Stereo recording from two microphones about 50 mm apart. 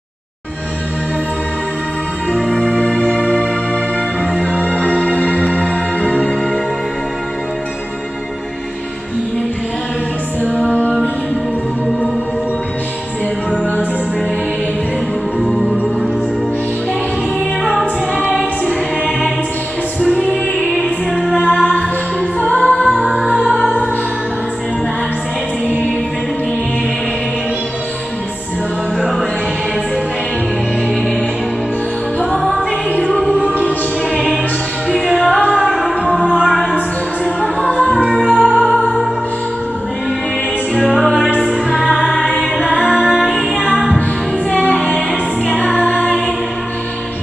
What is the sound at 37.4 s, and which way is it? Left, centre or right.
Music, left.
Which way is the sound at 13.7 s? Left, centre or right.
Left.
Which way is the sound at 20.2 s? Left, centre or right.
Left.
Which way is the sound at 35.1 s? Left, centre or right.
Centre.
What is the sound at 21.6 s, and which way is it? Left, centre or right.
Music, left.